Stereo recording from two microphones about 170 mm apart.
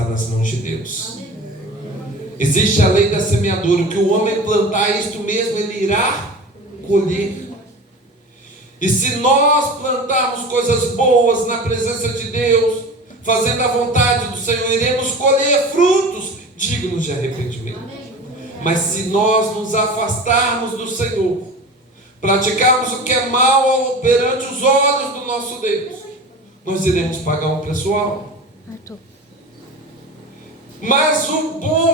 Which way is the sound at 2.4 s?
45° left (ahead or behind).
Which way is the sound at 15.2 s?
45° left (ahead or behind).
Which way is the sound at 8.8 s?
45° left (ahead or behind).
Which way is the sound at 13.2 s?
45° left (ahead or behind).